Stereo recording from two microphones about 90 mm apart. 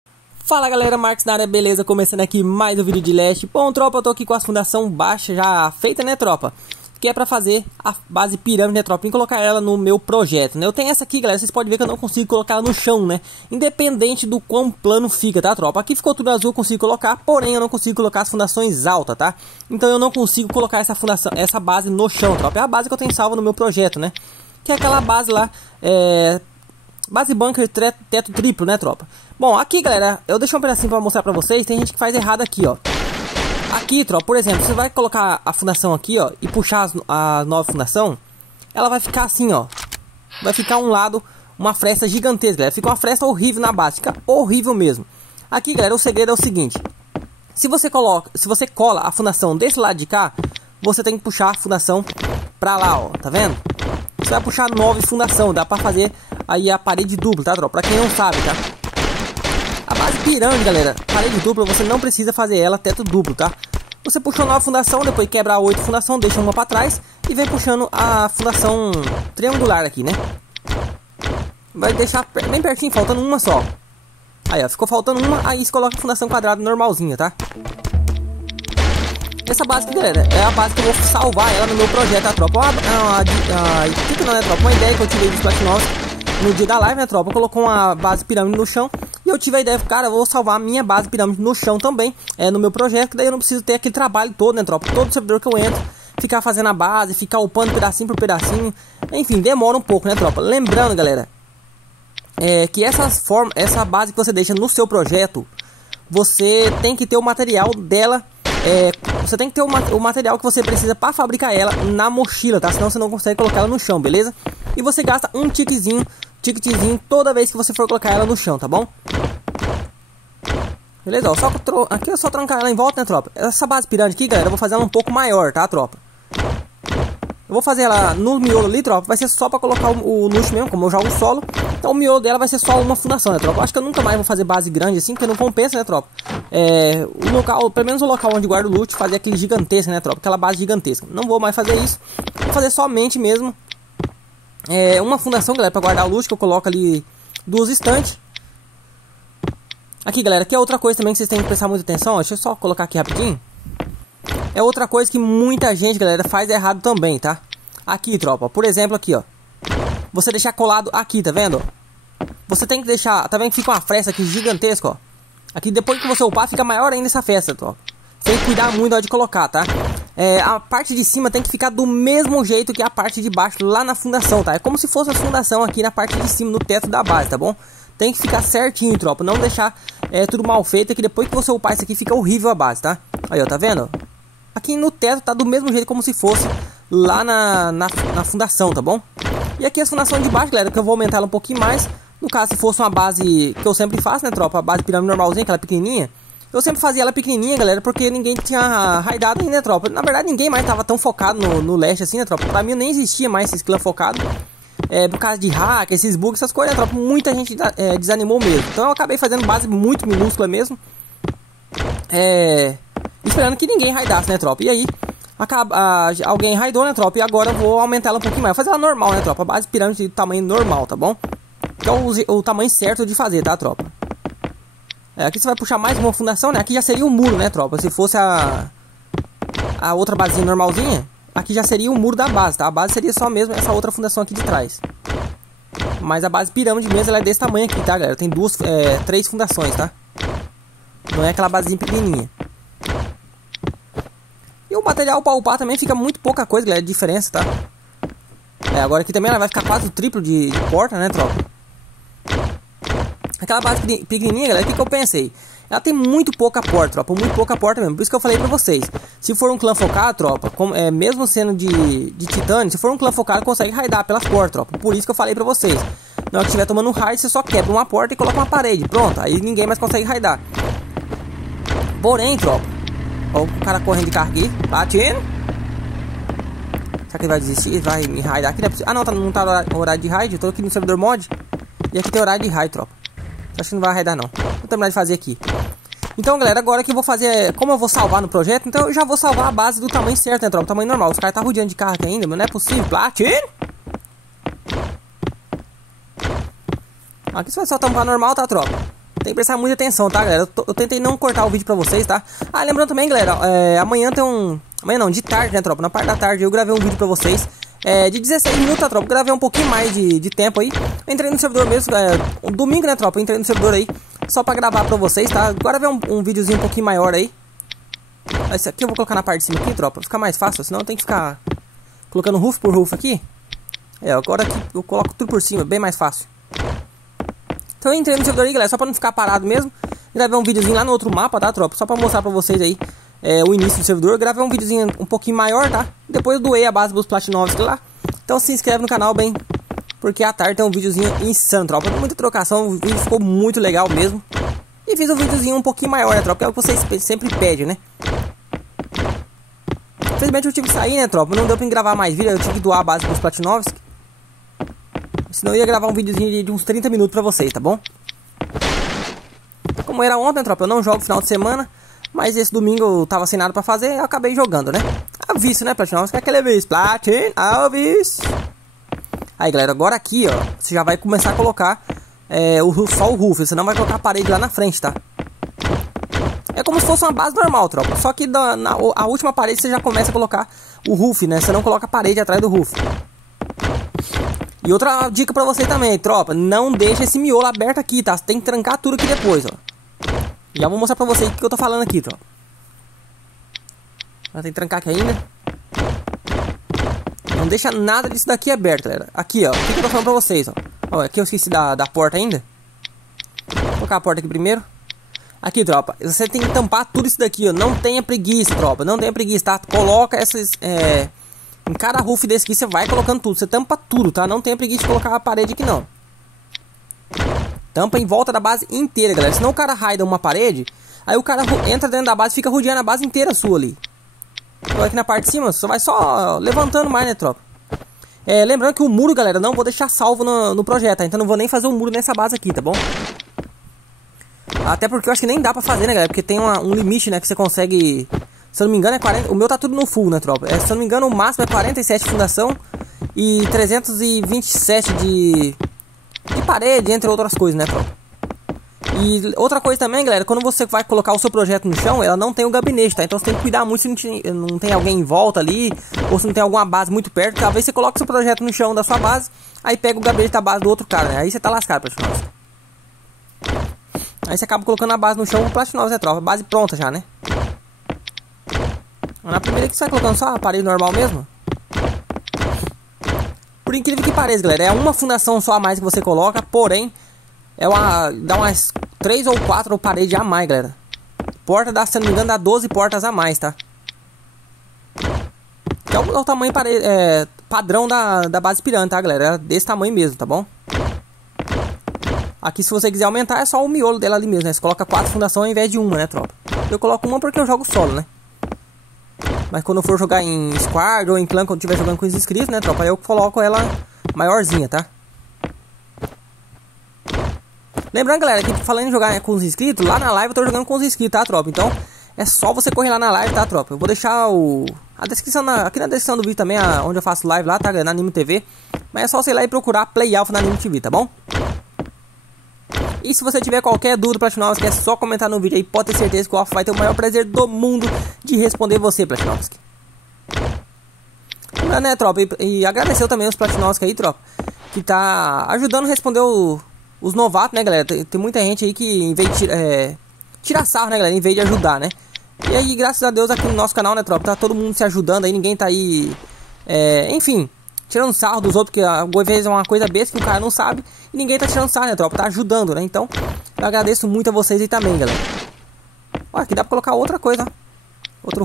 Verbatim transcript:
Fala galera, Marcos na área, beleza? Começando aqui mais um vídeo de Last. Bom, tropa, eu tô aqui com a fundação baixa já feita, né, tropa? Que é pra fazer a base pirâmide, né, tropa? E colocar ela no meu projeto, né? Eu tenho essa aqui, galera, vocês podem ver que eu não consigo colocar ela no chão, né? Independente do quão plano fica, tá, tropa? Aqui ficou tudo azul, eu consigo colocar, porém eu não consigo colocar as fundações altas, tá? Então eu não consigo colocar essa fundação, essa base no chão, tropa. É a base que eu tenho salva no meu projeto, né? Que é aquela base lá, é... base bunker teto triplo, né, tropa? Bom, aqui, galera, eu deixo um pedacinho pra mostrar pra vocês. Tem gente que faz errado aqui, ó. Aqui, tropa, por exemplo, você vai colocar a fundação aqui, ó, e puxar as, a nova fundação, ela vai ficar assim, ó. Vai ficar um lado, uma fresta gigantesca, galera. Fica uma fresta horrível na base, fica horrível mesmo. Aqui, galera, o segredo é o seguinte. Se você coloca, se você cola a fundação desse lado de cá, você tem que puxar a fundação pra lá, ó, tá vendo? Você vai puxar nove fundação, dá pra fazer aí a parede dupla, tá, tropa? Pra quem não sabe, tá? A base pirâmide, galera, parede dupla, você não precisa fazer ela teto duplo, tá? Você puxa nova fundação, depois quebra a oito fundação, deixa uma pra trás e vem puxando a fundação triangular aqui, né? Vai deixar bem pertinho, faltando uma só. Aí, ó, ficou faltando uma, aí você coloca a fundação quadrada normalzinha, tá? Essa base aqui, galera, é a base que eu vou salvar ela no meu projeto, tá, tropa? Uma, uma, uma, uma, não, né, tropa? Uma ideia que eu tive dos Platinosos no dia da live, né, tropa? Colocou uma base pirâmide no chão e eu tive a ideia, cara, eu vou salvar a minha base pirâmide no chão também, é, no meu projeto, que daí eu não preciso ter aquele trabalho todo, né, tropa? Todo servidor que eu entro, ficar fazendo a base, ficar upando pedacinho por pedacinho, enfim, demora um pouco, né, tropa? Lembrando, galera, é, que essas formas, essa base que você deixa no seu projeto, você tem que ter o material dela. É, você tem que ter o, mat o material que você precisa para fabricar ela na mochila, tá? Senão você não consegue colocar ela no chão, beleza? E você gasta um ticketzinho, ticketzinho toda vez que você for colocar ela no chão, tá bom? Beleza? Ó, só aqui é só trancar ela em volta, né, tropa? Essa base pirâmide aqui, galera, eu vou fazer ela um pouco maior, tá, tropa? Eu vou fazer ela no miolo ali, tropa, vai ser só para colocar o, o luxo mesmo, como eu jogo solo. Então o miolo dela vai ser só uma fundação, né, tropa? Eu acho que eu nunca mais vou fazer base grande assim, porque não compensa, né, tropa? É, o local, pelo menos o local onde guardo o loot, fazer aquele gigantesco, né, tropa? Aquela base gigantesca. Não vou mais fazer isso. Vou fazer somente mesmo é, uma fundação, galera, para guardar o loot, que eu coloco ali duas estantes. Aqui, galera, aqui é outra coisa também que vocês têm que prestar muita atenção, ó. Deixa eu só colocar aqui rapidinho. É outra coisa que muita gente, galera, faz errado também, tá? Aqui, tropa, por exemplo, aqui, ó. Você deixar colado aqui, tá vendo? Você tem que deixar, tá vendo que fica uma fresta aqui gigantesca, ó. Aqui, depois que você upar, fica maior ainda essa fresta, tropa. Tem que cuidar muito na hora de colocar, tá? É, a parte de cima tem que ficar do mesmo jeito que a parte de baixo lá na fundação, tá? É como se fosse a fundação aqui na parte de cima, no teto da base, tá bom? Tem que ficar certinho, tropa. Não deixar é, tudo mal feito, que depois que você upar isso aqui, fica horrível a base, tá? Aí, ó, tá vendo? Aqui no teto tá do mesmo jeito como se fosse lá na, na, na fundação, tá bom? E aqui as fundações de baixo, galera, que eu vou aumentar ela um pouquinho mais. No caso, se fosse uma base que eu sempre faço, né, tropa? A base pirâmide normalzinha, aquela pequenininha. Eu sempre fazia ela pequenininha, galera, porque ninguém tinha raidado ainda, né, tropa? Na verdade, ninguém mais tava tão focado no, no Last assim, né, tropa? Pra mim, nem existia mais esses clãs focados. É, por causa de hack, esses bugs, essas coisas, né, tropa? Muita gente é, desanimou mesmo. Então eu acabei fazendo base muito minúscula mesmo. É... Esperando que ninguém raidasse, né, tropa? E aí, acaba, a, alguém raidou, né, tropa? E agora eu vou aumentar ela um pouquinho mais. Vou fazer ela normal, né, tropa? A base pirâmide de tamanho normal, tá bom? Então o, o tamanho certo de fazer, tá, tropa? É, aqui você vai puxar mais uma fundação, né? Aqui já seria o muro, né, tropa? Se fosse a a outra basezinha normalzinha, aqui já seria o muro da base, tá? A base seria só mesmo essa outra fundação aqui de trás. Mas a base pirâmide mesmo, ela é desse tamanho aqui, tá, galera? Tem duas, é, três fundações, tá? Não é aquela basezinha pequenininha. E o material para upar também fica muito pouca coisa, galera, de diferença, tá? É, agora aqui também ela vai ficar quase o triplo de, de porta, né, tropa? Aquela base pequenininha, galera, o que, que eu pensei? Ela tem muito pouca porta, tropa, muito pouca porta mesmo. Por isso que eu falei pra vocês. Se for um clã focado, tropa, como, é, mesmo sendo de, de titânio, se for um clã focado, consegue raidar pelas portas, tropa. Por isso que eu falei pra vocês. Na hora que estiver tomando um raid, você só quebra uma porta e coloca uma parede. Pronto, aí ninguém mais consegue raidar. Porém, tropa, ó, o cara correndo de carro aqui, batendo. Será que ele vai desistir? Vai me raidar aqui? Ah, não, tá, não tá no horário de raid. Eu tô aqui no servidor mod. E aqui tem horário de raid, tropa. Acho que não vai raidar, não. Vou terminar de fazer aqui. Então, galera, agora que eu vou fazer... Como eu vou salvar no projeto, então eu já vou salvar a base do tamanho certo, né, tropa? O tamanho normal. Os caras tá rodeando de carro aqui ainda, mas não é possível. Platino! Aqui só estamos com a normal, tá, tropa? Tem que prestar muita atenção, tá, galera? Eu, tô, eu tentei não cortar o vídeo pra vocês, tá? Ah, lembrando também, galera, é, amanhã tem um... Amanhã não, de tarde, né, tropa? Na parte da tarde eu gravei um vídeo pra vocês é, de dezesseis minutos, tá, tropa? Eu gravei um pouquinho mais de, de tempo aí. Eu entrei no servidor mesmo, é, um domingo, né, tropa? Eu entrei no servidor aí só pra gravar pra vocês, tá? Agora vem um, um videozinho um pouquinho maior aí. Esse aqui eu vou colocar na parte de cima aqui, tropa. Fica mais fácil, senão tem que ficar colocando roof por roof aqui. É, agora aqui eu coloco tudo por cima, bem mais fácil. Então eu entrei no servidor aí, galera, só pra não ficar parado mesmo. Gravei um videozinho lá no outro mapa, tá, tropa? Só pra mostrar pra vocês aí é, o início do servidor. Gravei um videozinho um pouquinho maior, tá? Depois eu doei a base dos Platinovski lá. Então se inscreve no canal, bem, porque à tarde tem um videozinho insano, tropa. Muita trocação, o vídeo ficou muito legal mesmo. E fiz um videozinho um pouquinho maior, né, tropa? Que é o que vocês sempre pedem, né? Infelizmente eu tive que sair, né, tropa? Não deu pra gravar mais vídeo, eu tive que doar a base dos Platinovski. Senão eu ia gravar um videozinho de uns trinta minutos pra vocês, tá bom? Como era ontem, tropa, eu não jogo final de semana. Mas esse domingo eu tava sem nada pra fazer, eu acabei jogando, né? É vício, né, Platinovski? É aquele vício. Platin, é vício. Aí, galera, agora aqui, ó, você já vai começar a colocar é, o, só o roof. Você não vai colocar a parede lá na frente, tá? É como se fosse uma base normal, tropa. Só que na, na a última parede você já começa a colocar o roof, né? Você não coloca a parede atrás do roof. E outra dica pra você também, tropa. Não deixa esse miolo aberto aqui, tá? Você tem que trancar tudo aqui depois, ó. Já vou mostrar pra vocês o que eu tô falando aqui, tropa. Tem que trancar aqui ainda. Não deixa nada disso daqui aberto, galera. Aqui, ó. O que eu tô falando pra vocês, ó. Ó, aqui eu esqueci da, da porta ainda. Vou colocar a porta aqui primeiro. Aqui, tropa. Você tem que tampar tudo isso daqui, ó. Não tenha preguiça, tropa. Não tenha preguiça, tá? Coloca essas... É... Em cada roof desse aqui você vai colocando tudo. Você tampa tudo, tá? Não tenha preguiça de colocar a parede aqui, não. Tampa em volta da base inteira, galera. Senão o cara raida uma parede, aí o cara entra dentro da base e fica rodeando a base inteira sua ali. Então aqui na parte de cima, você vai só levantando mais, né, tropa? É, lembrando que o muro, galera, não vou deixar salvo no, no projeto, tá? Então não vou nem fazer um muro nessa base aqui, tá bom? Até porque eu acho que nem dá pra fazer, né, galera? Porque tem uma, um limite, né, que você consegue... Se eu não me engano é quarenta... O meu tá tudo no full, né, tropa? É, se eu não me engano o máximo é quarenta e sete de fundação e trezentos e vinte e sete de... de parede, entre outras coisas, né, tropa? E outra coisa também, galera, quando você vai colocar o seu projeto no chão, ela não tem o gabinete, tá? Então você tem que cuidar muito se não tem, não tem alguém em volta ali, ou se não tem alguma base muito perto. Talvez você coloque o seu projeto no chão da sua base, aí pega o gabinete da base do outro cara, né? Aí você tá lascado, Platinovski. Aí você acaba colocando a base no chão com o Platinovski, né, tropa? A base pronta já, né? Na primeira que você vai colocando só a parede normal mesmo. Por incrível que pareça, galera, é uma fundação só a mais que você coloca, porém, é uma, dá umas três ou quatro paredes a mais, galera. Porta dá, se não me engano, dá doze portas a mais, tá? Que é o, é o tamanho parede, é, padrão da, da base pirâmide, tá, galera? É desse tamanho mesmo, tá bom? Aqui, se você quiser aumentar, é só o miolo dela ali mesmo, né? Você coloca quatro fundações ao invés de uma, né, tropa? Eu coloco uma porque eu jogo solo, né? Mas quando eu for jogar em squad ou em clã, quando eu estiver jogando com os inscritos, né, tropa, aí eu coloco ela maiorzinha, tá? Lembrando, galera, que falando em jogar, né, com os inscritos, lá na live eu tô jogando com os inscritos, tá, tropa? Então, é só você correr lá na live, tá, tropa? Eu vou deixar o... a descrição, na... aqui na descrição do vídeo também, a... onde eu faço live lá, tá, galera, na Anime T V. Mas é só você ir lá e procurar Play Alpha na Anime T V, tá bom? E se você tiver qualquer dúvida, Platinovski, é só comentar no vídeo aí. Pode ter certeza que o Alpha vai ter o maior prazer do mundo de responder você, Platinovski. Não, né, tropa? E, e agradeceu também os Platinovski aí, tropa, que tá ajudando a responder o, os novatos, né, galera? Tem, tem muita gente aí que em vez de é, tirar sarro, né, galera, em vez de ajudar, né? E aí, graças a Deus, aqui no nosso canal, né, tropa, tá todo mundo se ajudando aí, ninguém tá aí... É, enfim... tirando sarro dos outros, porque às vezes é uma coisa besta que o cara não sabe. E ninguém tá tirando sarro, né, tropa? Tá ajudando, né? Então, eu agradeço muito a vocês aí também, galera. Ó, aqui dá pra colocar outra coisa, ó. Outro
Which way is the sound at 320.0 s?
40° right (ahead or behind).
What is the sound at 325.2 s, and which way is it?
Speech, 40° right (ahead or behind).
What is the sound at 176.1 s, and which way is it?
Speech, centre (ahead or behind).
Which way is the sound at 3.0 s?
75° right (ahead or behind).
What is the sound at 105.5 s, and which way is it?
Tick-tock, centre (ahead or behind).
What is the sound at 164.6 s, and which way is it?
Speech, 45° right (ahead or behind).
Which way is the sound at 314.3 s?
40° right (ahead or behind).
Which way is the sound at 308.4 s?
Centre (ahead or behind).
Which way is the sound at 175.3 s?
45° right (ahead or behind).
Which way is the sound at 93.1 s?
50° right (ahead or behind).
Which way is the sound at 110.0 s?
50° right (ahead or behind).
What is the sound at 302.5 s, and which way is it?
Speech, 45° right (ahead or behind).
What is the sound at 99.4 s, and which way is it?
Speech, 45° right (ahead or behind).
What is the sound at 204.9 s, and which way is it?
Speech, 55° right (ahead or behind).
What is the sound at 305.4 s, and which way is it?
Speech, 40° right (ahead or behind).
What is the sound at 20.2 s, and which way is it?
Speech, 65° right (ahead or behind).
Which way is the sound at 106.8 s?
50° right (ahead or behind).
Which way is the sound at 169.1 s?
50° right (ahead or behind).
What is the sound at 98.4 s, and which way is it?
Speech, centre (ahead or behind).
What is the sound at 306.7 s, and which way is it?
Speech, centre (ahead or behind).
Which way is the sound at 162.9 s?
50° right (ahead or behind).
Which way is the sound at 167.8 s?
Centre (ahead or behind).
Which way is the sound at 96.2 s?
45° right (ahead or behind).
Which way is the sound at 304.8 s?
40° right (ahead or behind).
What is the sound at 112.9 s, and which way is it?
Speech, 40° right (ahead or behind).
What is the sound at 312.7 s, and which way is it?
Speech, 40° right (ahead or behind).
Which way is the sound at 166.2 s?
55° right (ahead or behind).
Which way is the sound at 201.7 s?
50° right (ahead or behind).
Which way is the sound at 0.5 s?
90° right.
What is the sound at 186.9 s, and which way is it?
Speech, 50° right (ahead or behind).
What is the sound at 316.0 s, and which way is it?
Music, 5° right (ahead or behind).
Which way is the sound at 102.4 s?
45° right (ahead or behind).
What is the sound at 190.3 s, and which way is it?
Speech, 50° right (ahead or behind).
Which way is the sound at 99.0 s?
Centre (ahead or behind).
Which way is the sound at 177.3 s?
45° right (ahead or behind).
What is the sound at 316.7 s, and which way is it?
Speech, 40° right (ahead or behind).